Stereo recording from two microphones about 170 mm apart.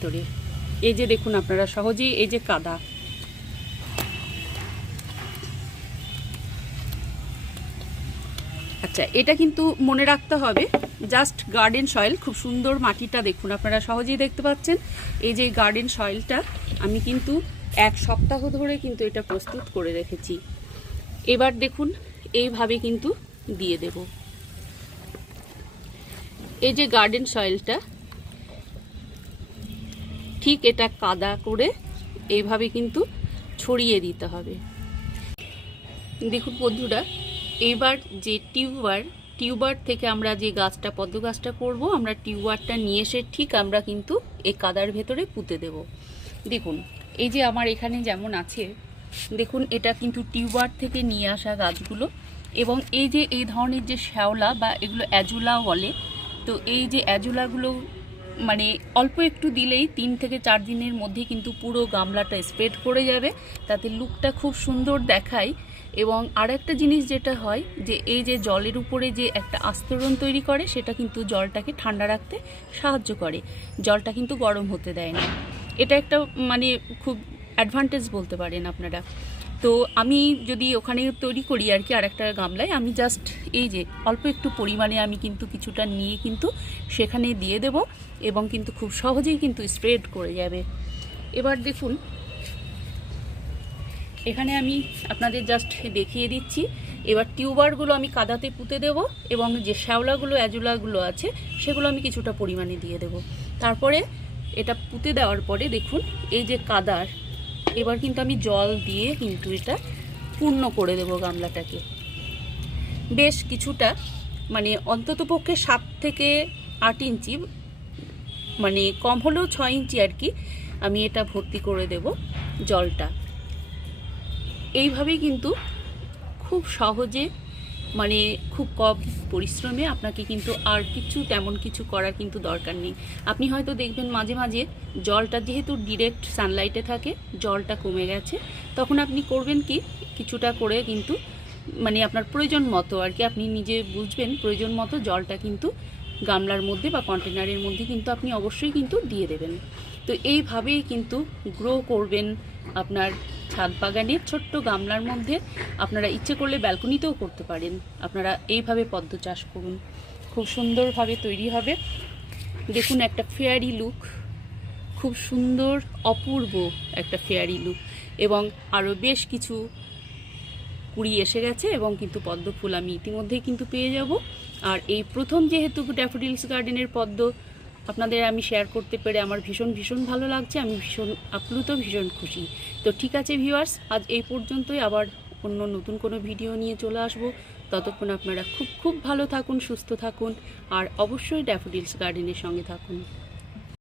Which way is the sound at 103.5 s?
25° right (ahead or behind).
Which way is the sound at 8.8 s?
15° left (ahead or behind).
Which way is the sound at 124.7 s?
5° right (ahead or behind).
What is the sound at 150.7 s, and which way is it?
Speech, 5° right (ahead or behind).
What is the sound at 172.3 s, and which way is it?
A man's voice, 10° right (ahead or behind).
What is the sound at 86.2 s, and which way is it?
Speech, 15° right (ahead or behind).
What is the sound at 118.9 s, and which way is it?
Speech, 10° right (ahead or behind).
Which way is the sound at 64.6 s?
10° right (ahead or behind).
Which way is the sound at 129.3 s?
5° right (ahead or behind).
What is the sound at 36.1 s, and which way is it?
A woman's voice, 10° right (ahead or behind).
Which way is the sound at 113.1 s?
15° right (ahead or behind).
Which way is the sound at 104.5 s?
15° right (ahead or behind).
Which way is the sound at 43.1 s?
5° right (ahead or behind).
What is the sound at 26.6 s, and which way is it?
A woman's voice, 5° left (ahead or behind).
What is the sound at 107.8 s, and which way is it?
Speech, 5° right (ahead or behind).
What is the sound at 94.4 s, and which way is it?
Speech, 10° right (ahead or behind).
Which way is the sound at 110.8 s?
15° right (ahead or behind).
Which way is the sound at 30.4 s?
5° left (ahead or behind).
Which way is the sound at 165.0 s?
10° right (ahead or behind).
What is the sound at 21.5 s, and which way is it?
A woman's voice, 5° left (ahead or behind).